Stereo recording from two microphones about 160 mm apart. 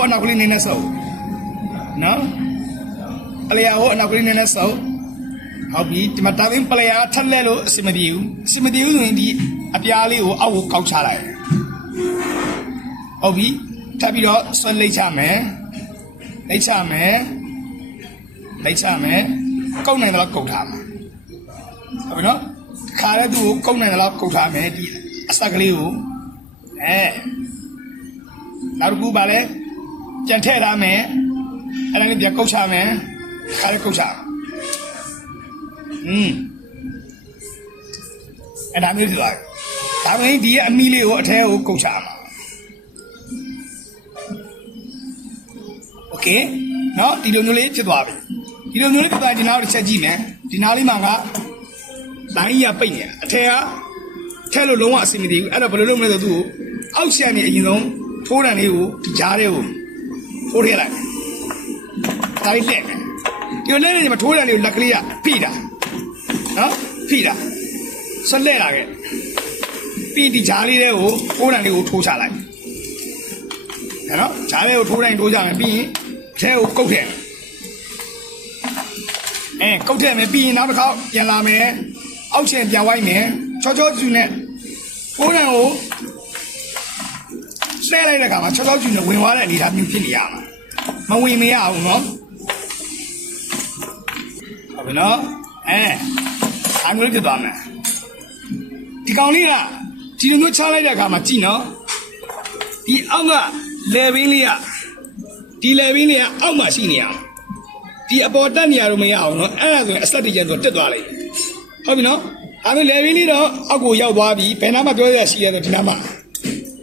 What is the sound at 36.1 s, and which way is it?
Speech, 60° right (ahead or behind).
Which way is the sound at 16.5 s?
60° right (ahead or behind).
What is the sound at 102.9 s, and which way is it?
A man's voice, 45° right (ahead or behind).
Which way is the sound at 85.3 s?
70° right (ahead or behind).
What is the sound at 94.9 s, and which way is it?
Speech, 60° right (ahead or behind).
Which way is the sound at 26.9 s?
60° right (ahead or behind).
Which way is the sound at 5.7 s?
65° right (ahead or behind).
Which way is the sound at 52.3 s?
45° right (ahead or behind).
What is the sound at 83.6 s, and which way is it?
A man's voice, 70° right (ahead or behind).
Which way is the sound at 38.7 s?
60° right (ahead or behind).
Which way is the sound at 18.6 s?
60° right (ahead or behind).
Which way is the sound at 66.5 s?
55° right (ahead or behind).